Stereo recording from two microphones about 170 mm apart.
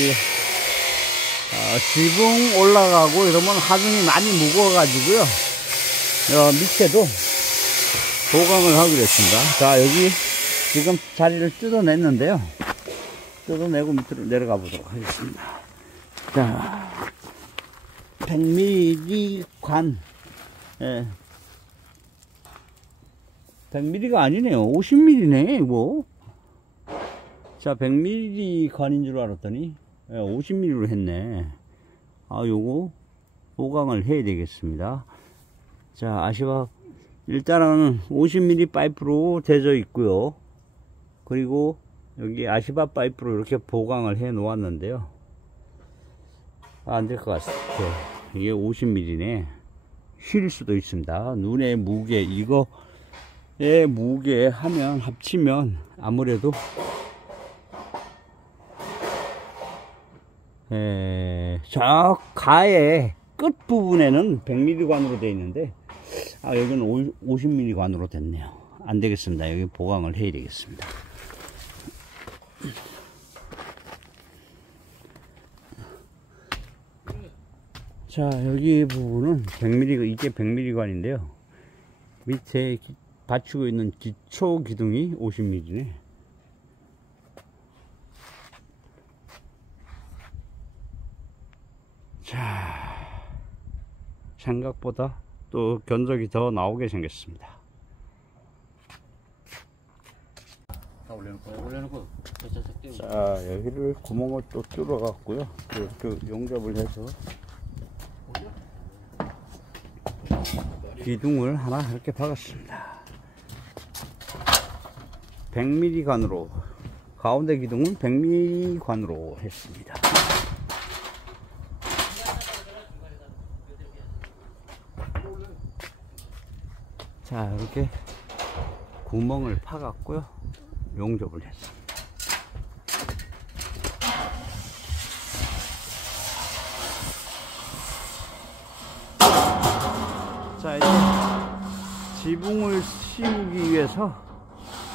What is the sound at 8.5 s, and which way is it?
Speech, 5° right (ahead or behind).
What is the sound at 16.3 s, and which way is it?
Speech, 20° right (ahead or behind).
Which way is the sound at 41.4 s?
20° right (ahead or behind).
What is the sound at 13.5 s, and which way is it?
Speech, 20° right (ahead or behind).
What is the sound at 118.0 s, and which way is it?
Speech, 10° right (ahead or behind).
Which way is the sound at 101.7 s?
20° right (ahead or behind).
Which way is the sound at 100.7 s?
15° left (ahead or behind).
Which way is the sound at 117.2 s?
Centre (ahead or behind).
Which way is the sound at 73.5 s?
25° left (ahead or behind).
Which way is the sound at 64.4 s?
50° right (ahead or behind).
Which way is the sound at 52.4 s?
50° right (ahead or behind).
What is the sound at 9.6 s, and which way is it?
Speech, 15° right (ahead or behind).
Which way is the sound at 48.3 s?
35° right (ahead or behind).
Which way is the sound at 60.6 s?
25° right (ahead or behind).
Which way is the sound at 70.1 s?
25° right (ahead or behind).